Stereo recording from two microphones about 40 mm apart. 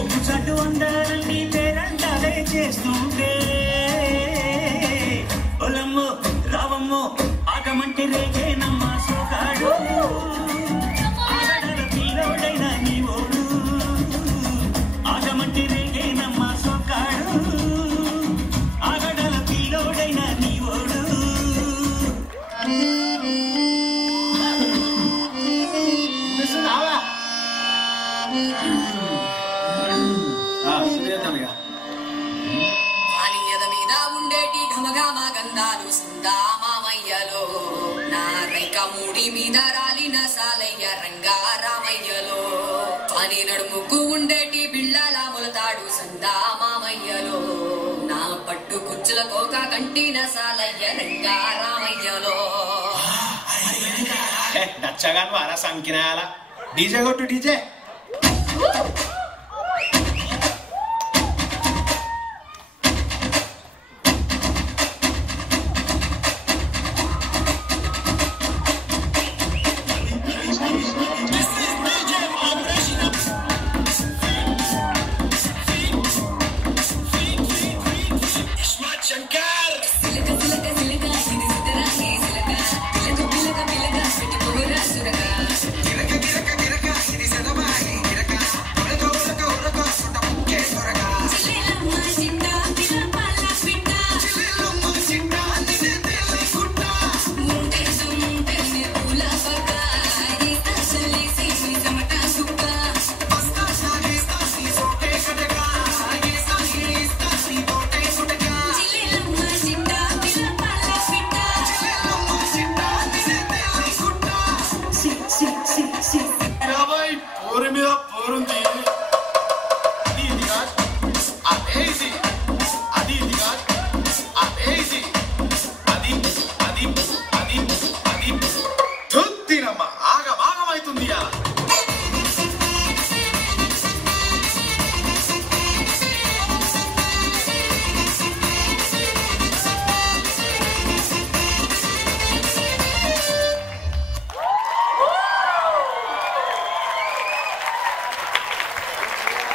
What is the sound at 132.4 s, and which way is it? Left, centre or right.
Music, right.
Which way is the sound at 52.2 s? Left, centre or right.
Right.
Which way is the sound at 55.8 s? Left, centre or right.
Centre.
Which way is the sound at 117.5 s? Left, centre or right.
Centre.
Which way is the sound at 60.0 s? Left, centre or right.
Centre.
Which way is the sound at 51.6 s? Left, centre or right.
Right.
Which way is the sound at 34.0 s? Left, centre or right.
Right.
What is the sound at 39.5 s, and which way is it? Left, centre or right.
Music, right.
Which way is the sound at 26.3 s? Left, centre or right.
Centre.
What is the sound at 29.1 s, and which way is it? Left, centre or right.
Music, centre.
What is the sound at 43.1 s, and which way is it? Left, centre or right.
Music, centre.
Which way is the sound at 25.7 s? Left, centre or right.
Centre.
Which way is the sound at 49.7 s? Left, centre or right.
Right.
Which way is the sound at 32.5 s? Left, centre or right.
Right.